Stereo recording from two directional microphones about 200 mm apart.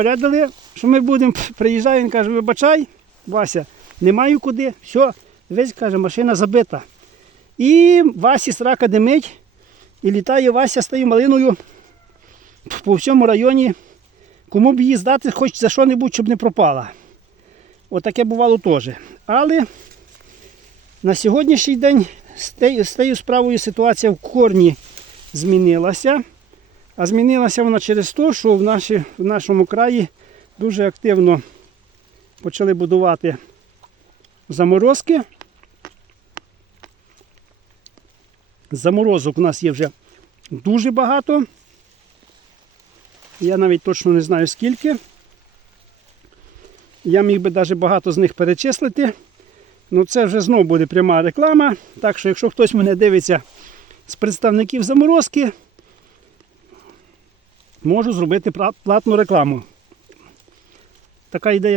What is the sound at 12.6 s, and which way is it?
Speech, 40° right (ahead or behind).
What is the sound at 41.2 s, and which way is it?
Speech, 40° right (ahead or behind).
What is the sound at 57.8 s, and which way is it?
Speech, 40° right (ahead or behind).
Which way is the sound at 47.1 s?
35° right (ahead or behind).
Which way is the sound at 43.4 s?
35° right (ahead or behind).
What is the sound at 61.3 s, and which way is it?
Speech, 35° right (ahead or behind).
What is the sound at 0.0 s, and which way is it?
Speech, 40° right (ahead or behind).